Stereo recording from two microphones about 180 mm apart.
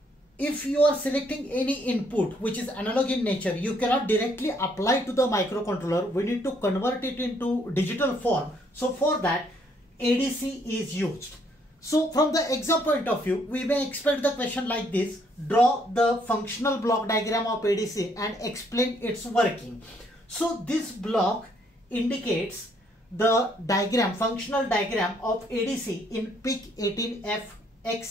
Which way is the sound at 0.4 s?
10° left (ahead or behind).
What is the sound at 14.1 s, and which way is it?
Speech, 10° left (ahead or behind).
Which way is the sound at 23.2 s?
15° left (ahead or behind).